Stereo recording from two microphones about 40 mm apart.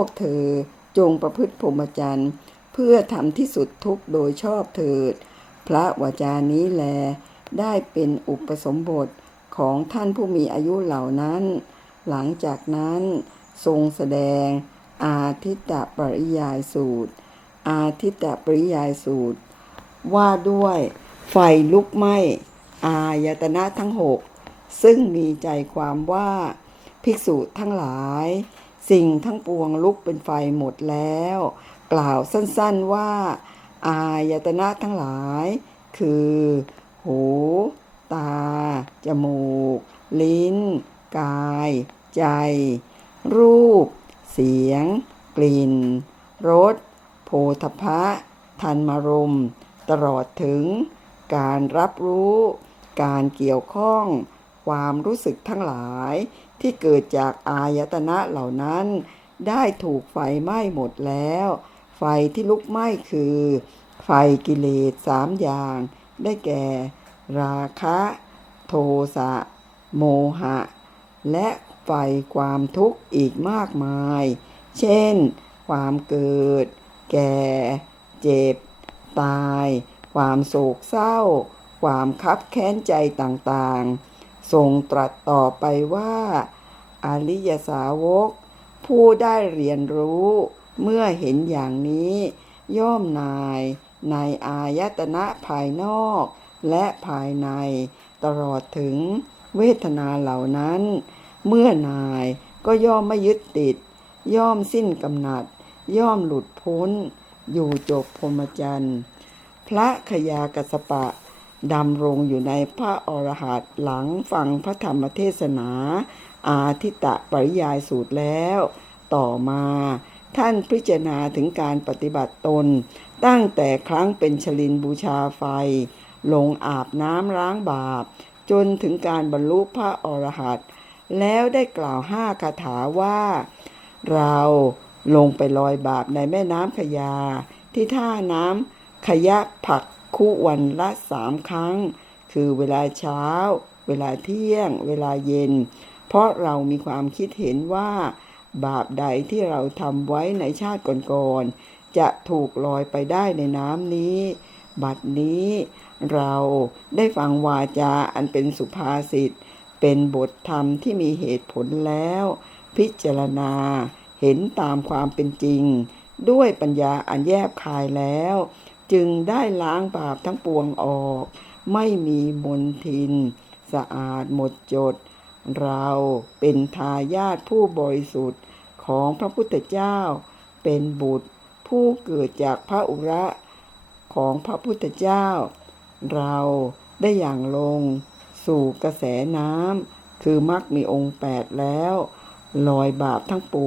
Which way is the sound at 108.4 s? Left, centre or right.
Centre.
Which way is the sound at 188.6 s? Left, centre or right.
Right.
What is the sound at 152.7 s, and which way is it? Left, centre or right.
Speech, right.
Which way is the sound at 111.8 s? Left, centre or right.
Centre.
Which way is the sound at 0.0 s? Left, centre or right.
Centre.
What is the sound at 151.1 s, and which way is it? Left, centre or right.
Speech, centre.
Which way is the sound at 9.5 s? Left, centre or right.
Centre.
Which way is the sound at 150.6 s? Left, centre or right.
Right.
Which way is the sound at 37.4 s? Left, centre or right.
Right.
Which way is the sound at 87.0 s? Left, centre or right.
Centre.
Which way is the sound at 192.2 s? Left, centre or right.
Centre.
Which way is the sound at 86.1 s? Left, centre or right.
Centre.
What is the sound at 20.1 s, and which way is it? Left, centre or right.
Speech, right.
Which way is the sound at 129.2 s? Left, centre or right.
Centre.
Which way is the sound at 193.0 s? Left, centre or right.
Right.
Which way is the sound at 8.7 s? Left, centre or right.
Right.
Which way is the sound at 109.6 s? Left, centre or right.
Centre.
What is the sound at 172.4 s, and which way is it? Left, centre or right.
Speech, centre.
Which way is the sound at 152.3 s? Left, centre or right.
Centre.